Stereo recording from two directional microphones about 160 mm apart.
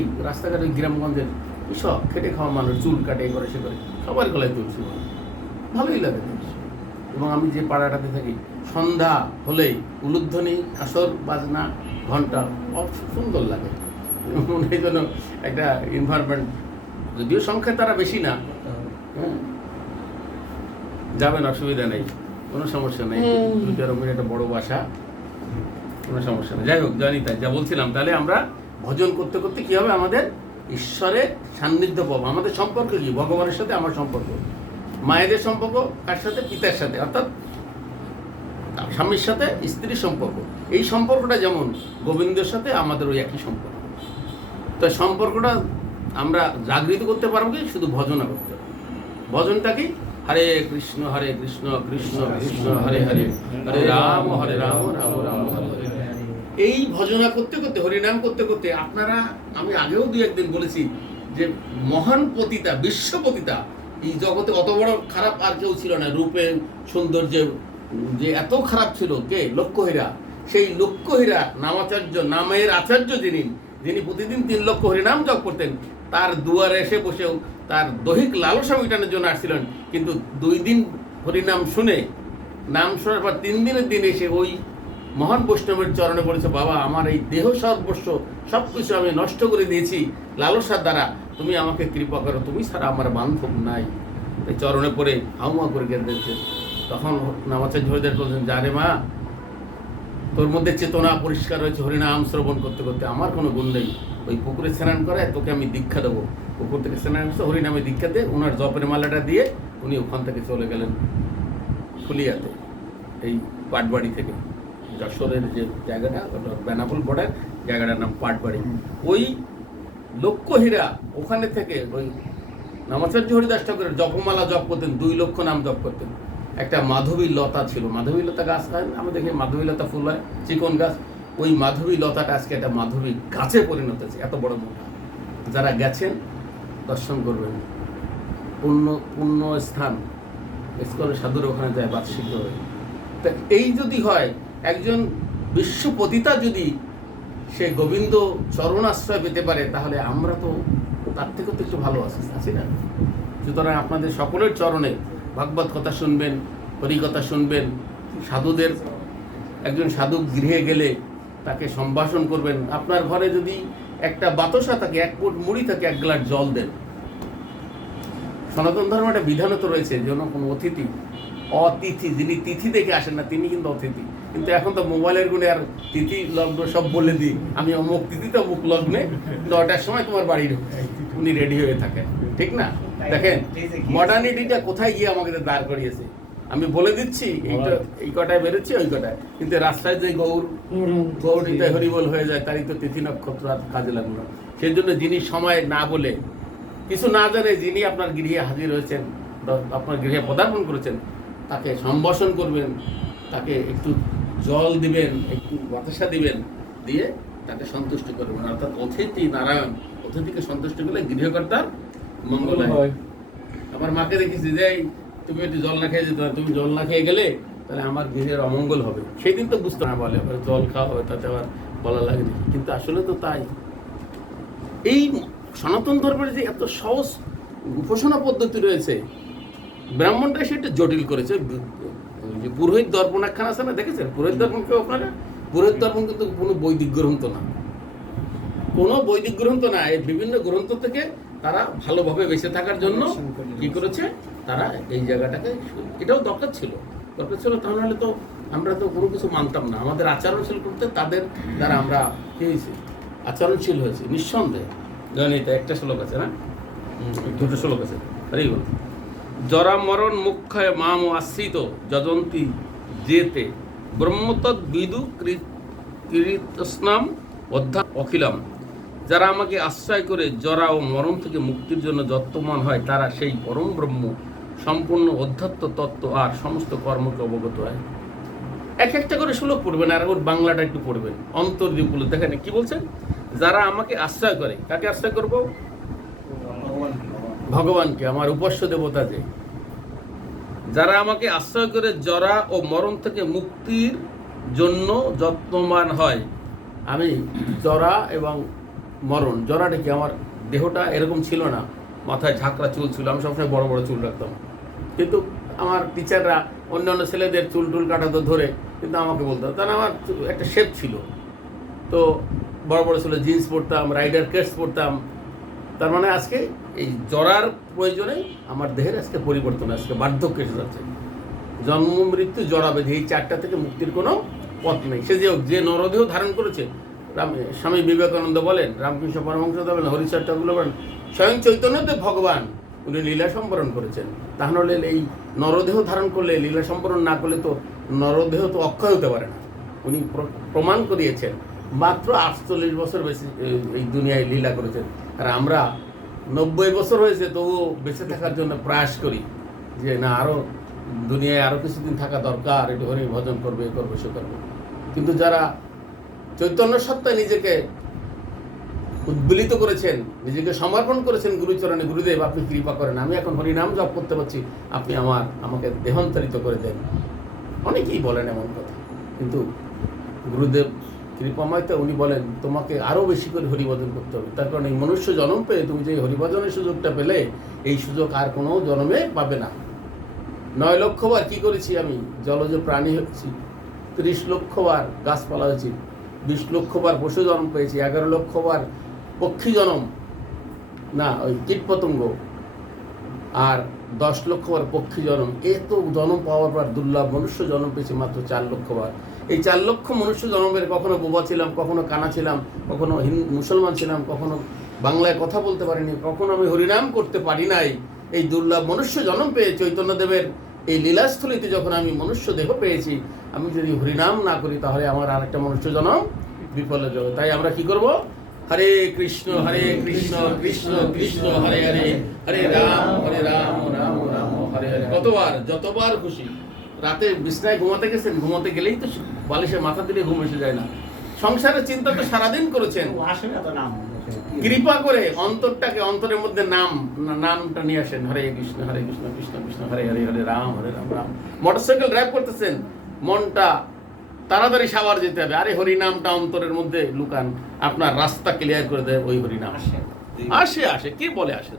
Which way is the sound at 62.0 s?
90° right.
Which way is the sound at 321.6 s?
15° right (ahead or behind).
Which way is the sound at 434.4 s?
10° right (ahead or behind).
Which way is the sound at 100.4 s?
10° right (ahead or behind).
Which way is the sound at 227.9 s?
25° right (ahead or behind).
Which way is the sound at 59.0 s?
90° right.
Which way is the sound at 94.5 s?
5° right (ahead or behind).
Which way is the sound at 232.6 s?
Centre (ahead or behind).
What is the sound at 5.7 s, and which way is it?
A man's voice, 15° right (ahead or behind).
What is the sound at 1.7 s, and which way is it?
A man's voice, 15° right (ahead or behind).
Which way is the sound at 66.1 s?
55° right (ahead or behind).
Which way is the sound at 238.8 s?
50° left (ahead or behind).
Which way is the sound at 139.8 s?
15° right (ahead or behind).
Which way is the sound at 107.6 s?
10° right (ahead or behind).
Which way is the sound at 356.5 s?
20° right (ahead or behind).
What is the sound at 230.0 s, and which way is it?
A man's voice, 10° right (ahead or behind).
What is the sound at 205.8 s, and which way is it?
A man's voice, 60° left (ahead or behind).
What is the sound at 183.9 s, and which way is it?
A man's voice, 15° right (ahead or behind).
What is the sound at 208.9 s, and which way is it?
A man's voice, 90° left.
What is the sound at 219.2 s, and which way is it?
Speech, 10° left (ahead or behind).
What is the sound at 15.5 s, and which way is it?
A man's voice, 15° right (ahead or behind).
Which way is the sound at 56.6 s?
55° right (ahead or behind).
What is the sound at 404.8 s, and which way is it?
A man's voice, 20° right (ahead or behind).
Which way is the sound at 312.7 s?
15° right (ahead or behind).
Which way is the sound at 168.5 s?
15° right (ahead or behind).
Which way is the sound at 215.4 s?
90° left.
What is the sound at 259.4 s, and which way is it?
Speech, 5° left (ahead or behind).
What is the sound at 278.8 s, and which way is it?
A man's voice, 10° right (ahead or behind).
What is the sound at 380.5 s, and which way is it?
Speech, 25° right (ahead or behind).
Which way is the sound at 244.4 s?
90° left.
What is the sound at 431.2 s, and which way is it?
A man's voice, 15° right (ahead or behind).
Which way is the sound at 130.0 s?
15° right (ahead or behind).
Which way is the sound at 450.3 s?
Centre (ahead or behind).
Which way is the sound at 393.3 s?
25° right (ahead or behind).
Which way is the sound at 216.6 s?
35° left (ahead or behind).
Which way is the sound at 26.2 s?
10° right (ahead or behind).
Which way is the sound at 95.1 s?
5° right (ahead or behind).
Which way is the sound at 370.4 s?
20° right (ahead or behind).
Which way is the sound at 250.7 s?
90° left.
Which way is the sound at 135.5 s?
20° right (ahead or behind).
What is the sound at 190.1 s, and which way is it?
Speech, 20° right (ahead or behind).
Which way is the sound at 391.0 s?
25° right (ahead or behind).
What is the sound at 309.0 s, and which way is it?
A man's voice, 15° right (ahead or behind).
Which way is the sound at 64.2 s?
90° right.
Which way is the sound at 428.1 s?
10° right (ahead or behind).